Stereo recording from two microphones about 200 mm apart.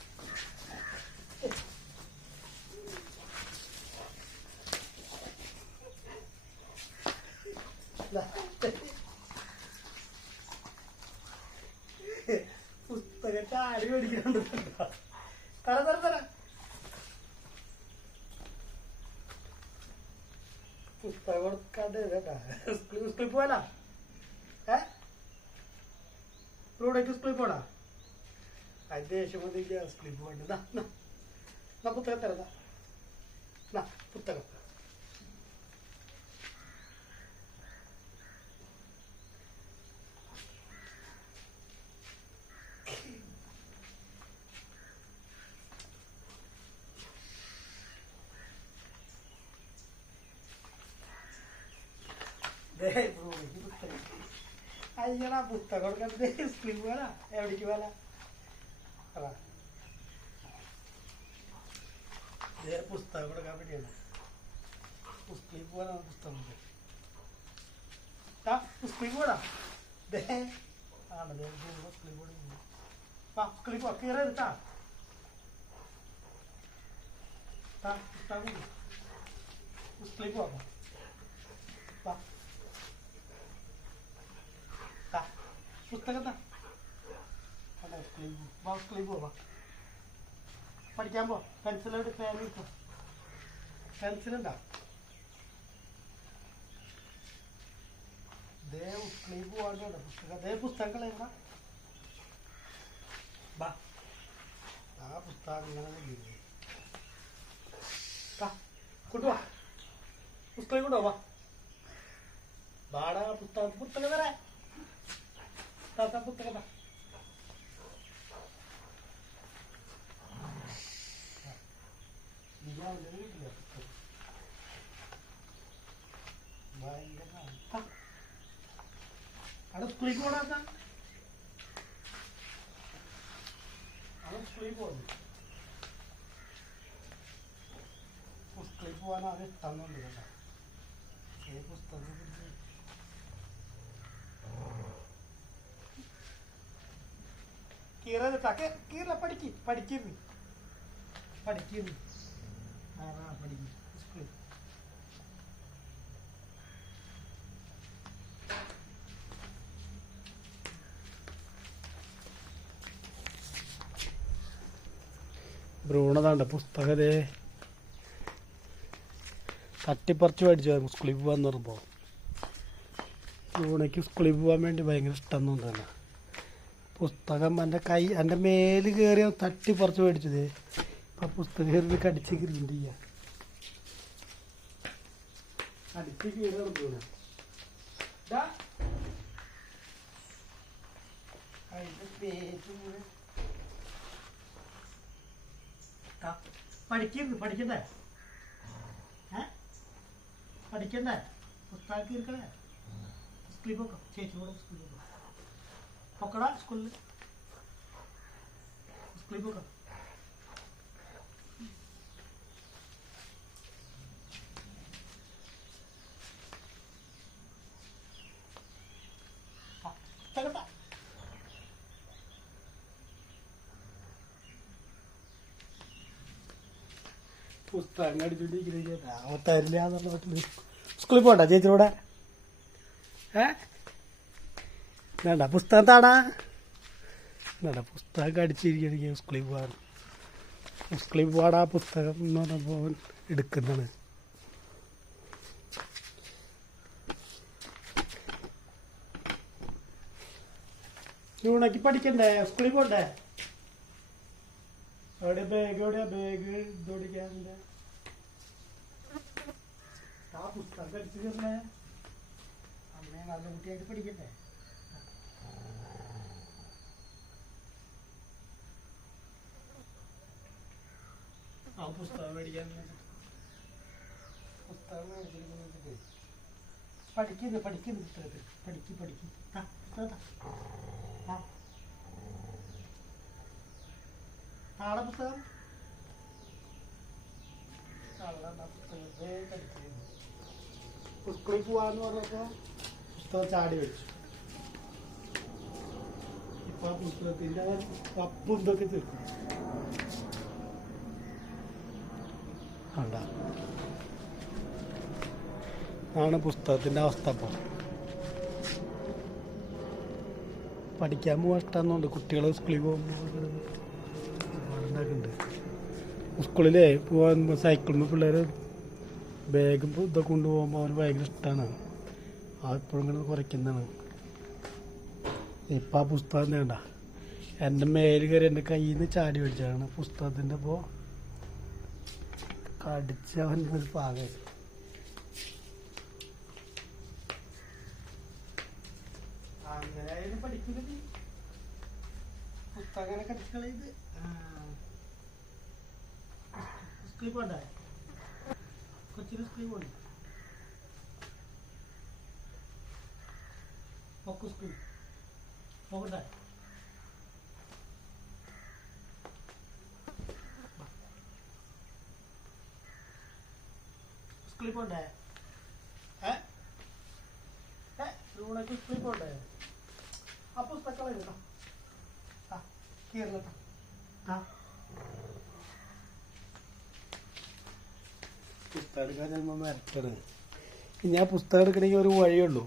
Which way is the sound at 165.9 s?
5° right (ahead or behind).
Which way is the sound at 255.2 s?
35° right (ahead or behind).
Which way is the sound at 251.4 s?
40° right (ahead or behind).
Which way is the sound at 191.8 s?
Centre (ahead or behind).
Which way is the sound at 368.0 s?
5° right (ahead or behind).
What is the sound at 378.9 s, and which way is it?
Speech, 15° right (ahead or behind).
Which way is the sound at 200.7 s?
5° right (ahead or behind).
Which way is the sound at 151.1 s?
Centre (ahead or behind).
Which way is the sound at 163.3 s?
30° right (ahead or behind).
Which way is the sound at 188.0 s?
5° right (ahead or behind).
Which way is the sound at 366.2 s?
Centre (ahead or behind).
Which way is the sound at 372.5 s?
Centre (ahead or behind).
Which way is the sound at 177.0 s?
Centre (ahead or behind).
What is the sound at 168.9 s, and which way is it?
Speech, 5° right (ahead or behind).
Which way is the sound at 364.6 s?
Centre (ahead or behind).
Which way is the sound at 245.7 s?
15° right (ahead or behind).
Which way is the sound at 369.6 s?
5° right (ahead or behind).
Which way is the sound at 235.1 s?
10° right (ahead or behind).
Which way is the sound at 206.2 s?
5° right (ahead or behind).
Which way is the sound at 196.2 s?
5° right (ahead or behind).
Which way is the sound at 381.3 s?
20° right (ahead or behind).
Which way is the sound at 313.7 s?
5° left (ahead or behind).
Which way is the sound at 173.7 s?
10° right (ahead or behind).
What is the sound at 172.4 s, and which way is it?
Walk, centre (ahead or behind).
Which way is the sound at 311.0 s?
Centre (ahead or behind).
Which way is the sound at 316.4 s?
5° right (ahead or behind).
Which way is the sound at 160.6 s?
10° right (ahead or behind).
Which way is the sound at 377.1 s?
5° right (ahead or behind).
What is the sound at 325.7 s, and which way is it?
Speech, 15° right (ahead or behind).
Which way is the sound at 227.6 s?
5° right (ahead or behind).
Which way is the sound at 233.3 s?
10° right (ahead or behind).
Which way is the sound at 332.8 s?
10° right (ahead or behind).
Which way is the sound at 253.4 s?
35° right (ahead or behind).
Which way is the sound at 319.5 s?
10° right (ahead or behind).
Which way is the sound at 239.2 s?
Centre (ahead or behind).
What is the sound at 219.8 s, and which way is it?
Chicken, centre (ahead or behind).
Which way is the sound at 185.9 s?
10° right (ahead or behind).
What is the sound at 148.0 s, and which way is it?
A woman's voice, centre (ahead or behind).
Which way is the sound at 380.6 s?
35° right (ahead or behind).